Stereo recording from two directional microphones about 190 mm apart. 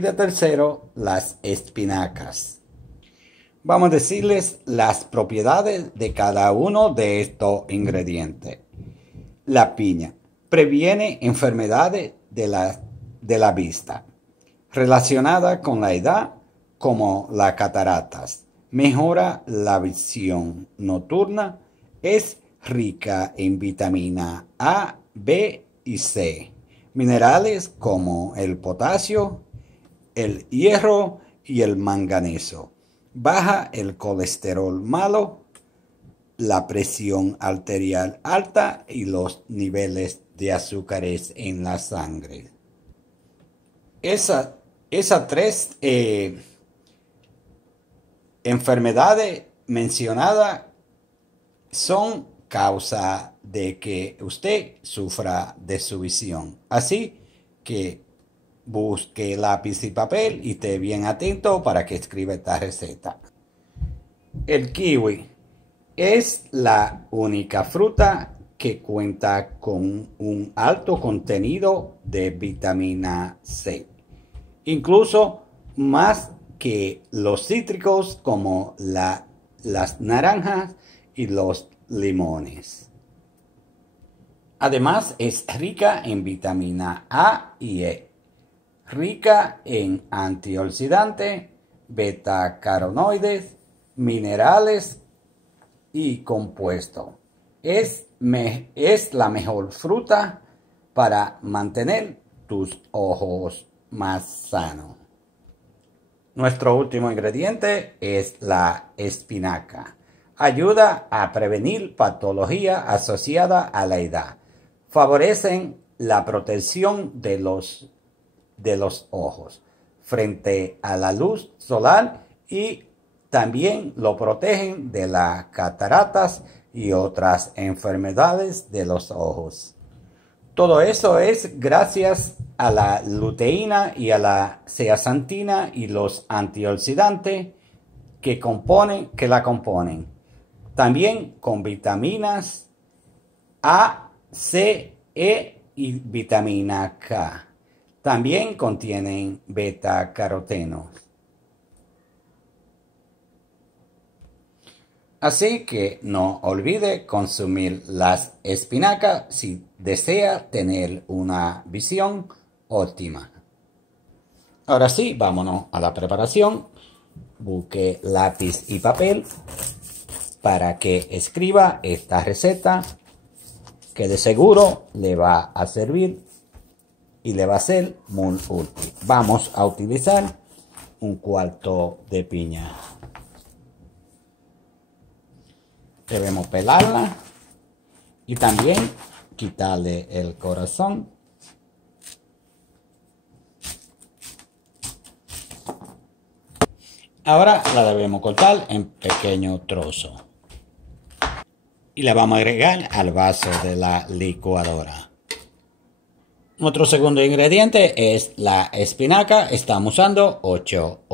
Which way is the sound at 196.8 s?
35° left (ahead or behind).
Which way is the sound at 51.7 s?
Centre (ahead or behind).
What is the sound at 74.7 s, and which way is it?
Speech, 10° right (ahead or behind).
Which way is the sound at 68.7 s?
20° right (ahead or behind).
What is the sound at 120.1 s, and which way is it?
Speech, 10° right (ahead or behind).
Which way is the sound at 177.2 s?
25° left (ahead or behind).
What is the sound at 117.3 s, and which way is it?
Speech, 10° right (ahead or behind).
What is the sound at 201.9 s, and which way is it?
Speech, 40° left (ahead or behind).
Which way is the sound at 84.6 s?
5° right (ahead or behind).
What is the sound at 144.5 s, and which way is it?
Speech, 10° right (ahead or behind).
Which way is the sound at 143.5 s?
5° right (ahead or behind).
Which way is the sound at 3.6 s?
5° right (ahead or behind).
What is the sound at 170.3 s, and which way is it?
Speech, 25° left (ahead or behind).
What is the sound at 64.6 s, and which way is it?
Speech, 50° right (ahead or behind).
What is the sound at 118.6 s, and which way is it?
Speech, 10° right (ahead or behind).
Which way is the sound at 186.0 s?
30° left (ahead or behind).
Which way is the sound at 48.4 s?
Centre (ahead or behind).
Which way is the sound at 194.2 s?
Centre (ahead or behind).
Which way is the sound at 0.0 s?
5° right (ahead or behind).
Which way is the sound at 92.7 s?
10° right (ahead or behind).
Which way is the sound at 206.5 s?
30° left (ahead or behind).